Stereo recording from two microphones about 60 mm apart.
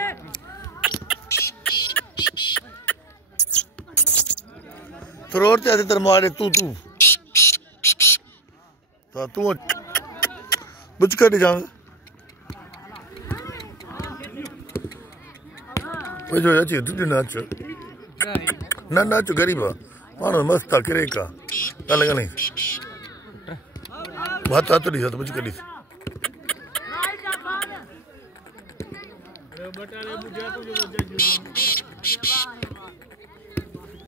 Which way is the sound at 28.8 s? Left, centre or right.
Left.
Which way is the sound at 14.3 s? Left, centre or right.
Left.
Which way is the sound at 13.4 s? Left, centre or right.
Left.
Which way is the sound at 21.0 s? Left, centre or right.
Left.